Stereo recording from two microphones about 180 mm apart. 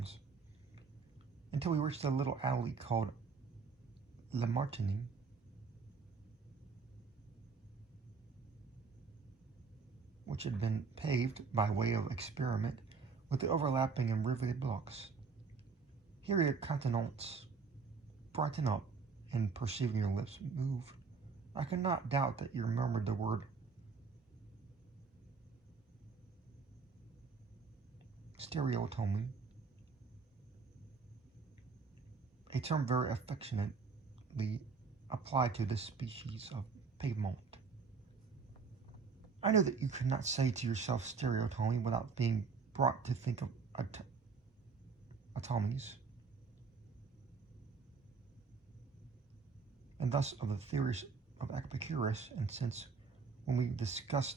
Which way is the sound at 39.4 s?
40° right (ahead or behind).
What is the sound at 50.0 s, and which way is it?
Speech, 35° right (ahead or behind).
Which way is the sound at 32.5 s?
35° right (ahead or behind).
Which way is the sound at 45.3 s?
35° right (ahead or behind).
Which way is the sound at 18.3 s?
35° right (ahead or behind).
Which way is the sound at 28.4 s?
35° right (ahead or behind).